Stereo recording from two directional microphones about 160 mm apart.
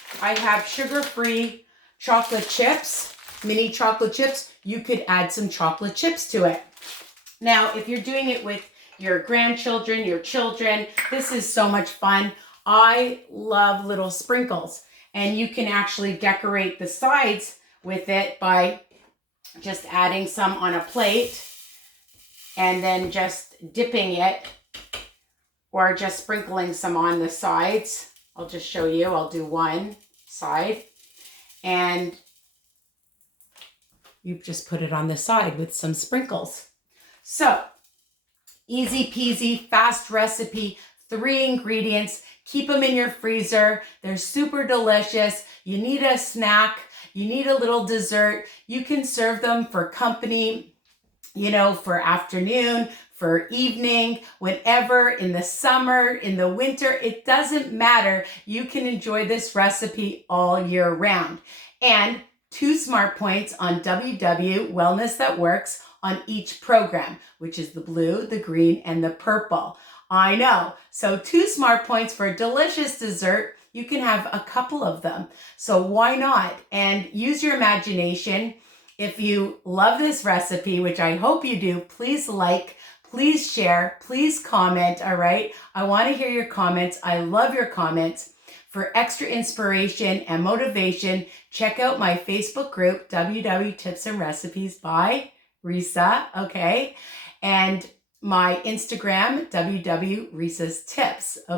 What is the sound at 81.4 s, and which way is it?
Speech, 15° left (ahead or behind).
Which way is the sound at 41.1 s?
15° left (ahead or behind).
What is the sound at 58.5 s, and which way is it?
Speech, 15° left (ahead or behind).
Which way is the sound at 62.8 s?
15° left (ahead or behind).